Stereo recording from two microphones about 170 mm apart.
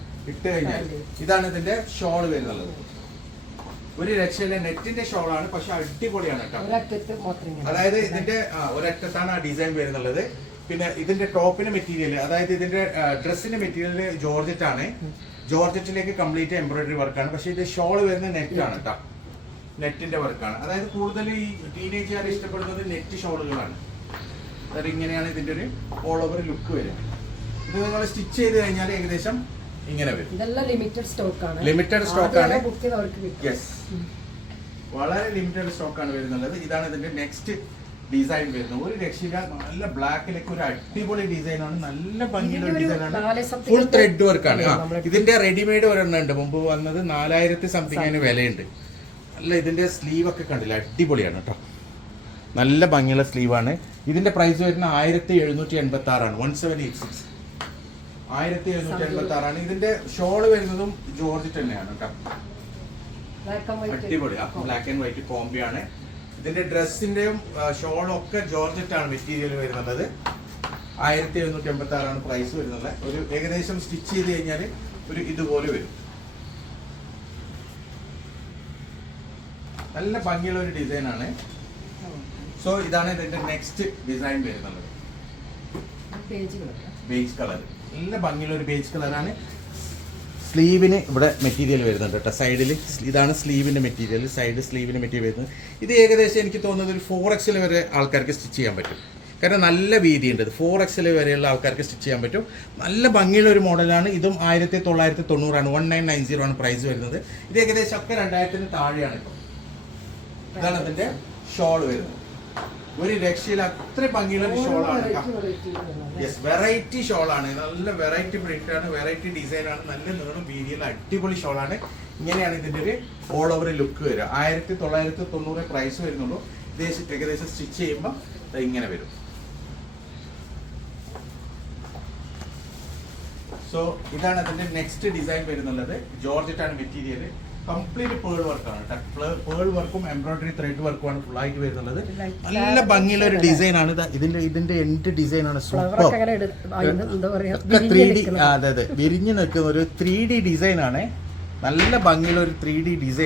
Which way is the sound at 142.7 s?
50° left (ahead or behind).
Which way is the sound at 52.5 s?
40° left (ahead or behind).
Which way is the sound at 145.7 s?
5° right (ahead or behind).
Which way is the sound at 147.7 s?
20° left (ahead or behind).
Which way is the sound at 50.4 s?
50° left (ahead or behind).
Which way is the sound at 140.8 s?
10° left (ahead or behind).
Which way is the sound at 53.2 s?
10° left (ahead or behind).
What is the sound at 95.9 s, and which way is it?
Speech, 55° left (ahead or behind).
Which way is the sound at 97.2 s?
75° left (ahead or behind).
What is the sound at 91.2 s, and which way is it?
Speech, 30° left (ahead or behind).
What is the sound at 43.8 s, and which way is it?
A man's voice, 60° left (ahead or behind).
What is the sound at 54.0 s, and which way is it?
A man's voice, 30° left (ahead or behind).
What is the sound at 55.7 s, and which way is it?
Speech, 35° left (ahead or behind).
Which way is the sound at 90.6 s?
10° left (ahead or behind).